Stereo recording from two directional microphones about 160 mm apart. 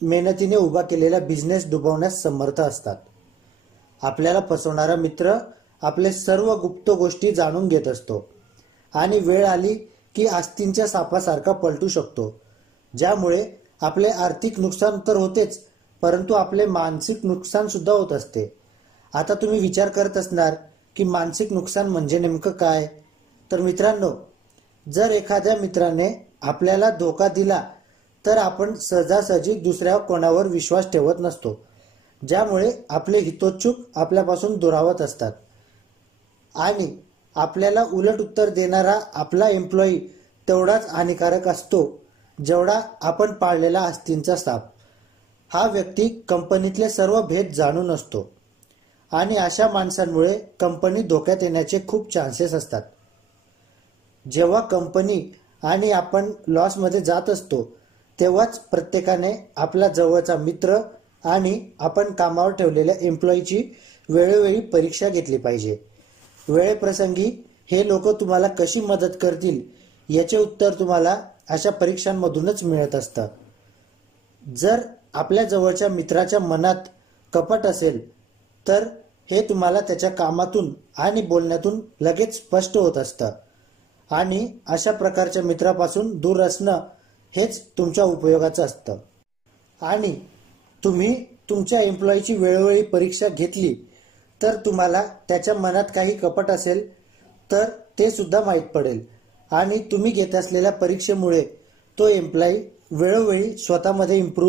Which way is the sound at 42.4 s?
25° right (ahead or behind).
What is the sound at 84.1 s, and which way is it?
Speech, 25° right (ahead or behind).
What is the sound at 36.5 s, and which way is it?
Speech, 25° right (ahead or behind).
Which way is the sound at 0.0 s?
25° right (ahead or behind).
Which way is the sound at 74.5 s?
25° right (ahead or behind).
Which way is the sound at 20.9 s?
25° right (ahead or behind).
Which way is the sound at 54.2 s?
25° right (ahead or behind).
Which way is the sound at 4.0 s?
25° right (ahead or behind).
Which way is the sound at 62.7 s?
25° right (ahead or behind).